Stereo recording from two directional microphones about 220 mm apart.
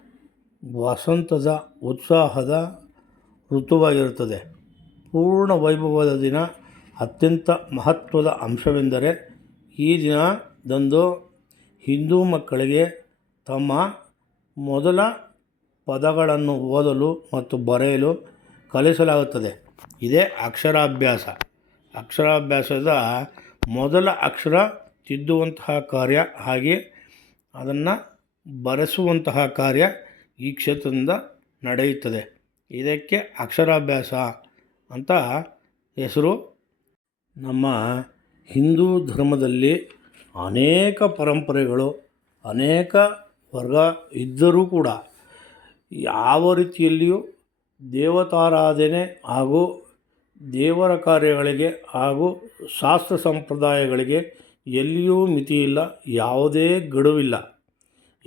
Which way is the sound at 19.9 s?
15° left (ahead or behind).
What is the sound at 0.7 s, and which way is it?
A man's voice, 20° left (ahead or behind).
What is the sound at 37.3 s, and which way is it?
Mantra, 20° left (ahead or behind).